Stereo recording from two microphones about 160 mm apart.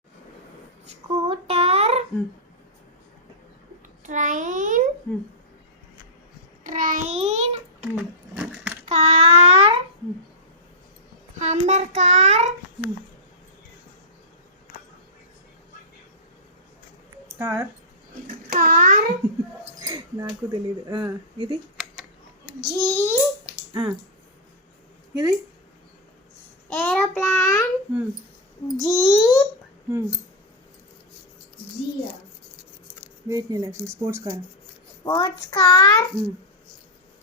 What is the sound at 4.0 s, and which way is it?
A child's voice, 50° right (ahead or behind).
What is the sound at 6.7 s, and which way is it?
Child singing, 60° right (ahead or behind).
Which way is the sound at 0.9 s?
40° right (ahead or behind).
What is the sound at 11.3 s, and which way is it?
A child's voice, 45° right (ahead or behind).